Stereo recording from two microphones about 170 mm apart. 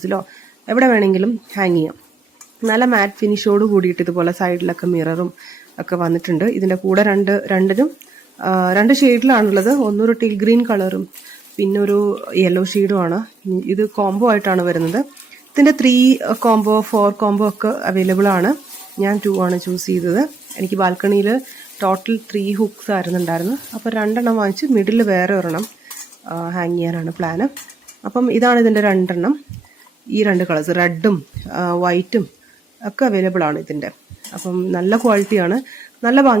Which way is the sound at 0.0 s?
20° right (ahead or behind).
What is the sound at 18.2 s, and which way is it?
Speech, 15° right (ahead or behind).